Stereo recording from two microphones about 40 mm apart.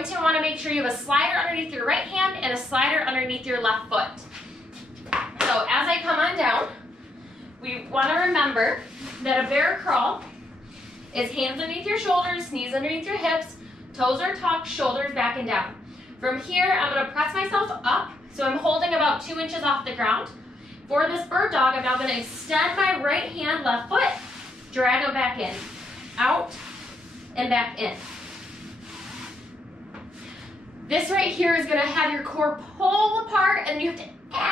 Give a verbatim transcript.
You want to make sure you have a slider underneath your right hand and a slider underneath your left foot. So as I come on down, we want to remember that a bear crawl is hands underneath your shoulders, knees underneath your hips, toes are tucked, shoulders back and down. From here, I'm going to press myself up, so I'm holding about two inches off the ground. For this bird dog, I'm now going to extend my right hand, left foot, drag them back in, out, and back in. This right here is going to have your core pull apart, and you have to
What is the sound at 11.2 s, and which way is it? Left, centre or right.
A woman's voice, centre.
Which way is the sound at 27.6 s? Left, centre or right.
Right.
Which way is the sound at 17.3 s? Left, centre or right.
Centre.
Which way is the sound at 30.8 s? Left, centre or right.
Centre.